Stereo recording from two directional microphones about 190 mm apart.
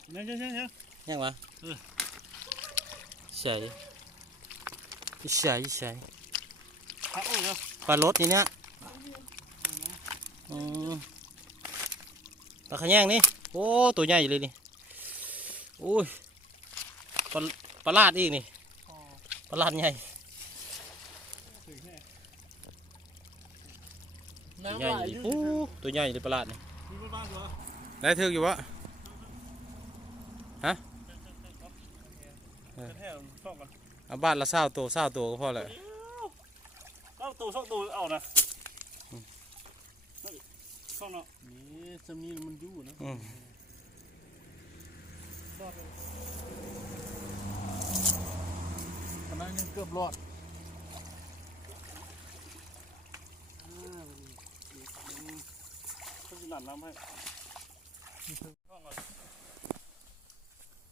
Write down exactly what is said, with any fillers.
ยังยังยังยังยังวะใช่ใช่ใช่ปลารสนี่เนี่ยปลาขยงนี่โอ้ตัวใหญ่เลยนี่โอ้ยปลาปลาลาดอีกนี่ปลาลาดใหญ่ตัวใหญ่โอ้ตัวใหญ่เลยปลาลาดนี่ได้ถึงอยู่วะฮะเอาบ้านละเศร้าตัวเศร้าตัวก็พอเลยเศร้าตัวเศร้าตัวเอานะช่องเนาะนี่สมีมันยู่นะขนาดนี้เกือบรอดต้องหลั่นน้ำให้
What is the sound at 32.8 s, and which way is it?
Speech, 10° right (ahead or behind).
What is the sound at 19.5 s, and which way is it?
Speech, 10° right (ahead or behind).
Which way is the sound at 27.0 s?
20° right (ahead or behind).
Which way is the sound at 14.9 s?
10° right (ahead or behind).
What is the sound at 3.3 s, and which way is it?
Speech, 30° right (ahead or behind).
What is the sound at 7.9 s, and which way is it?
Speech, 15° right (ahead or behind).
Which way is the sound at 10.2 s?
20° right (ahead or behind).